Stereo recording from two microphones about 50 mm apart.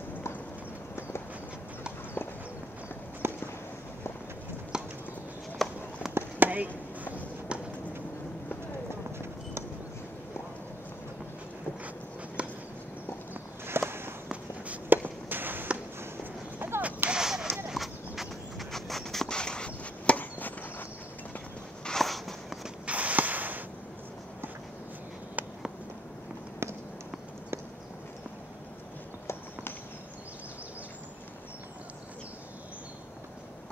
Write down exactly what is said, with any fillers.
Đấy.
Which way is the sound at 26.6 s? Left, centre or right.
Right.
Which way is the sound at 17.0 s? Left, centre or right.
Centre.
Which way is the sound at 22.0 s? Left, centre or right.
Centre.